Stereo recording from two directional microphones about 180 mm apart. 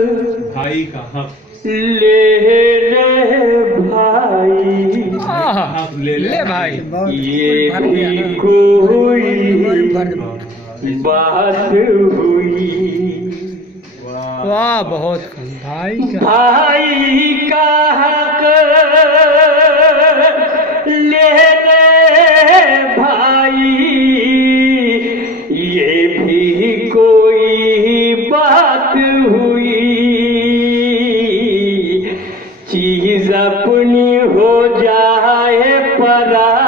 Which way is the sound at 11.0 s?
50° right (ahead or behind).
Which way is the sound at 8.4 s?
50° right (ahead or behind).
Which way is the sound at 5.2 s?
10° left (ahead or behind).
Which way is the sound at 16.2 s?
50° right (ahead or behind).